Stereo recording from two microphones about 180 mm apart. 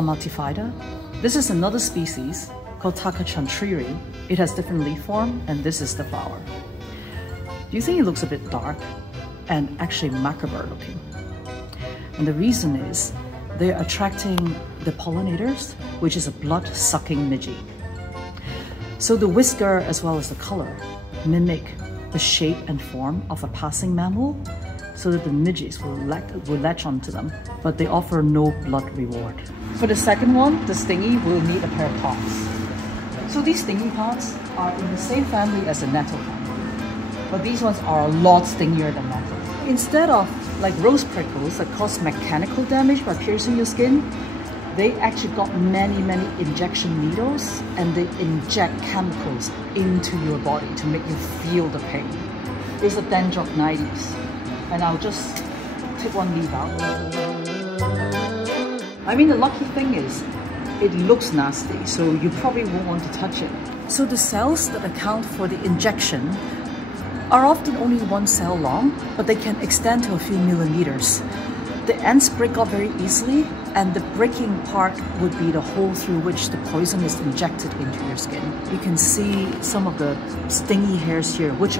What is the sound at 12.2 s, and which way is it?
Speech, 10° right (ahead or behind).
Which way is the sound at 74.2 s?
10° right (ahead or behind).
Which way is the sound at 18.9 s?
15° right (ahead or behind).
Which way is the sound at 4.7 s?
Centre (ahead or behind).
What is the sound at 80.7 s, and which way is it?
Speech, 15° right (ahead or behind).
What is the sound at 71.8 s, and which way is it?
Speech, 5° right (ahead or behind).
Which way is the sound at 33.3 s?
20° right (ahead or behind).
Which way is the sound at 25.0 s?
15° right (ahead or behind).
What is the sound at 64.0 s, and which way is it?
Speech, 10° right (ahead or behind).